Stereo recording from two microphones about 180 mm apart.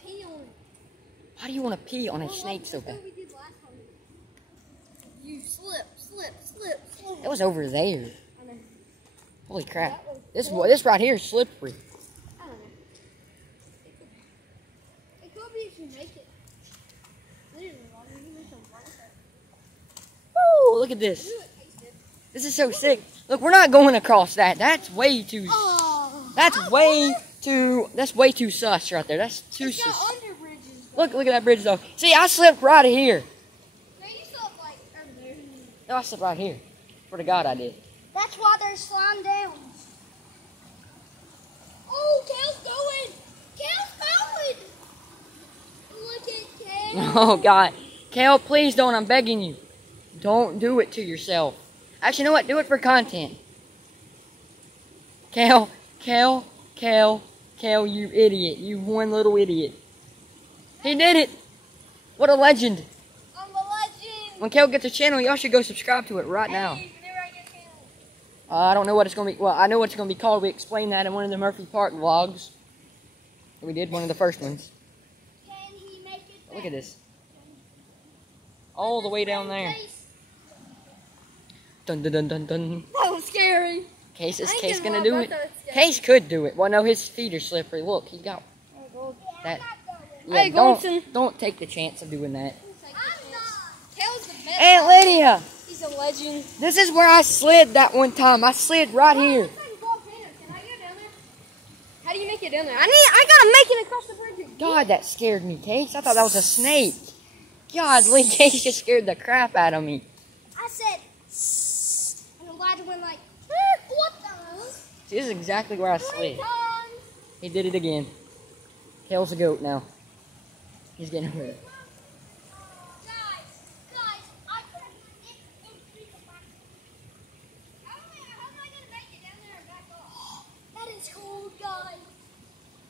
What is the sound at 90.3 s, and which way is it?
A woman's voice, 30° right (ahead or behind).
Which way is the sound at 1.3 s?
5° right (ahead or behind).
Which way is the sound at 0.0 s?
50° right (ahead or behind).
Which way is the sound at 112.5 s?
65° left (ahead or behind).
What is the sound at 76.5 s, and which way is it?
A woman's voice, 5° left (ahead or behind).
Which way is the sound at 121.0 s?
10° right (ahead or behind).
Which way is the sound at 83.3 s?
55° right (ahead or behind).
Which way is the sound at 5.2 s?
60° right (ahead or behind).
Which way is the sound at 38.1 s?
30° left (ahead or behind).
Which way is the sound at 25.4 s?
60° left (ahead or behind).